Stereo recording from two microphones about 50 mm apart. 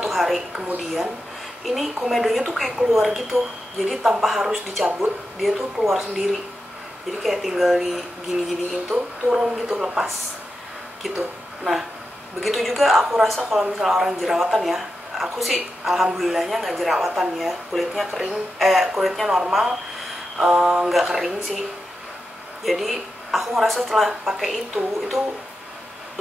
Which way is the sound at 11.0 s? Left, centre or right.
Centre.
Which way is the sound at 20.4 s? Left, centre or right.
Centre.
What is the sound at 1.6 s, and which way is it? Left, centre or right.
A woman's voice, centre.